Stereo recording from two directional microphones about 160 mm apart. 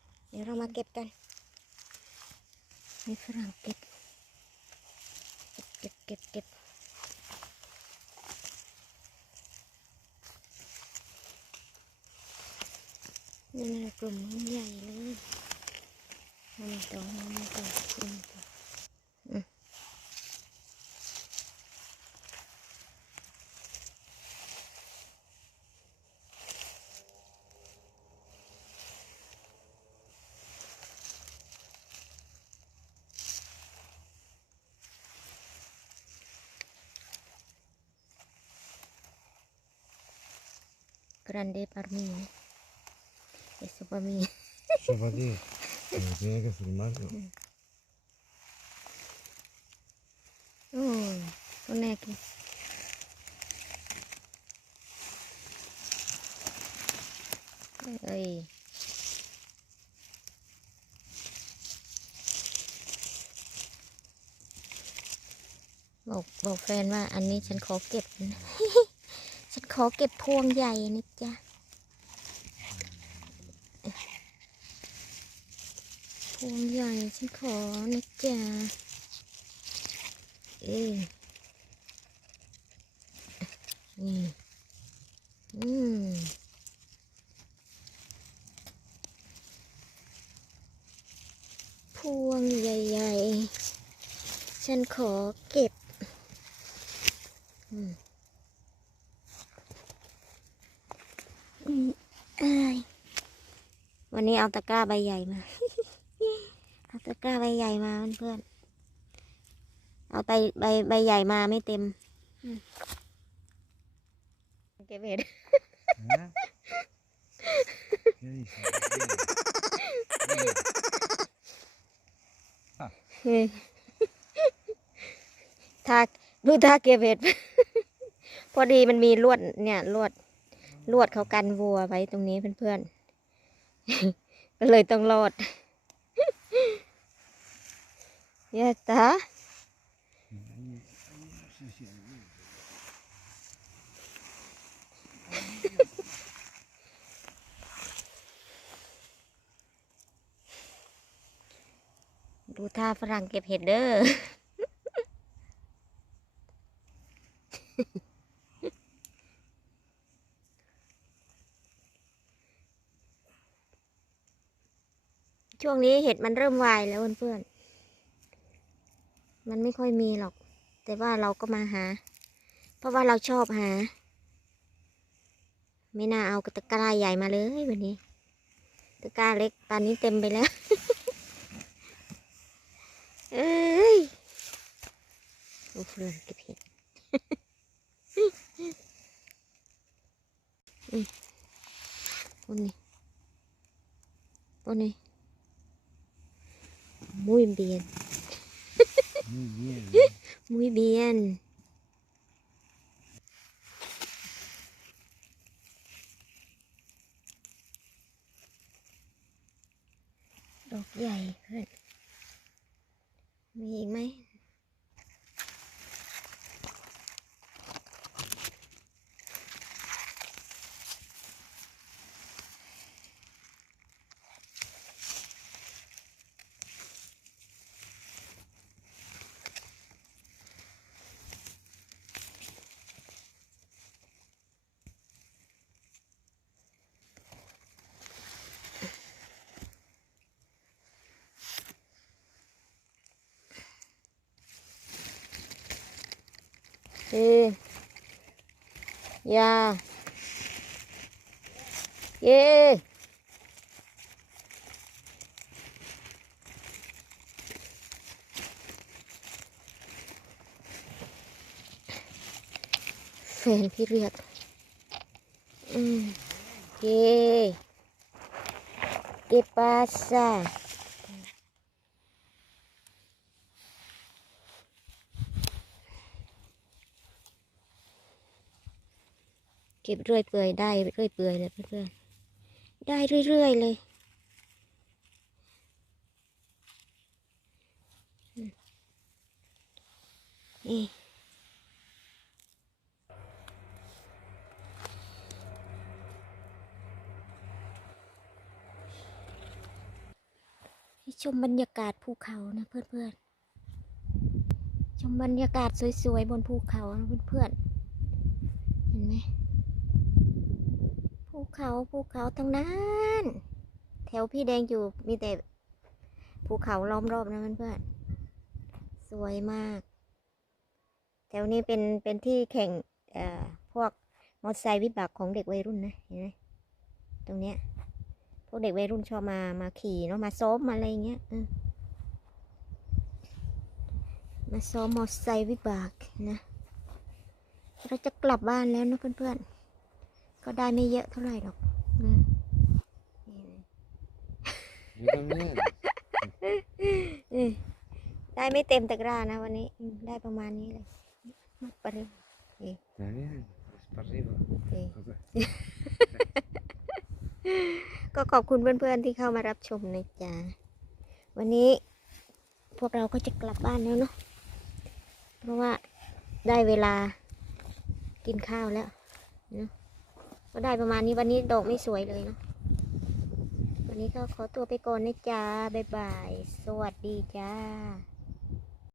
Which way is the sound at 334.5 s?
Centre (ahead or behind).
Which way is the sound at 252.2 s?
10° left (ahead or behind).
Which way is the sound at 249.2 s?
10° left (ahead or behind).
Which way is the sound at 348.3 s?
Centre (ahead or behind).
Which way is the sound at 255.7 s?
45° left (ahead or behind).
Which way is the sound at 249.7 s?
70° left (ahead or behind).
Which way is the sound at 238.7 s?
40° right (ahead or behind).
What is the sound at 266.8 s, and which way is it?
Speech, 5° left (ahead or behind).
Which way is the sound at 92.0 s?
5° left (ahead or behind).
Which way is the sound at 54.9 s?
45° left (ahead or behind).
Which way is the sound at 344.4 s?
Centre (ahead or behind).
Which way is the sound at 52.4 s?
50° left (ahead or behind).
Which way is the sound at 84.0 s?
5° right (ahead or behind).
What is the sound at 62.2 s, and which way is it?
Crumpling, 45° left (ahead or behind).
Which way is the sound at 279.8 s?
10° left (ahead or behind).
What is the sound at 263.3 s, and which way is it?
Speech, 10° left (ahead or behind).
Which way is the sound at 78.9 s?
45° left (ahead or behind).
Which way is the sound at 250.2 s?
50° left (ahead or behind).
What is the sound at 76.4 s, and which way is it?
Speech, 10° left (ahead or behind).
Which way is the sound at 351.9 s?
10° left (ahead or behind).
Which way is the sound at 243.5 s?
5° left (ahead or behind).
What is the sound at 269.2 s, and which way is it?
Speech, 10° left (ahead or behind).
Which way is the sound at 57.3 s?
20° left (ahead or behind).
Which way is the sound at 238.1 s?
15° left (ahead or behind).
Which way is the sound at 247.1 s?
15° left (ahead or behind).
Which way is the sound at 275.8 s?
15° left (ahead or behind).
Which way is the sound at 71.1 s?
10° left (ahead or behind).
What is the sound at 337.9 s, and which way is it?
A woman's voice, 5° left (ahead or behind).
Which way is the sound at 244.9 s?
70° left (ahead or behind).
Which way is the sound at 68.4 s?
10° left (ahead or behind).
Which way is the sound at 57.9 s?
5° left (ahead or behind).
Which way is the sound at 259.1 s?
30° left (ahead or behind).